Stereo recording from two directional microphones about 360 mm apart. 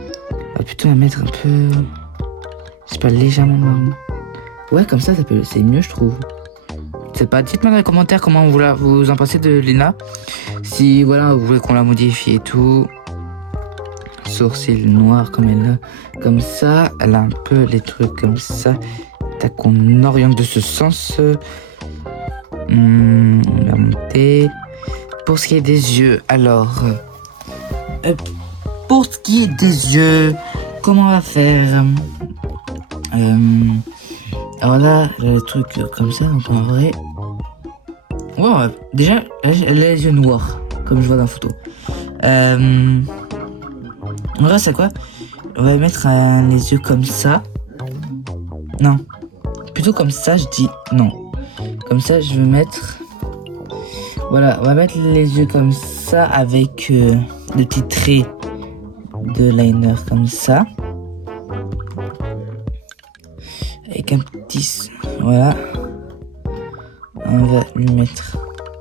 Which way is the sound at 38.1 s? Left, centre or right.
Centre.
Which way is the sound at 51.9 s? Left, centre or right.
Right.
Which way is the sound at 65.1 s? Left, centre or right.
Centre.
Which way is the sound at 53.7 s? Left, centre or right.
Right.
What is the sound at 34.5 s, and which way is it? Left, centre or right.
Speech, centre.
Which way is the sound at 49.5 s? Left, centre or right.
Centre.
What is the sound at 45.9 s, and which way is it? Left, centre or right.
Speech, centre.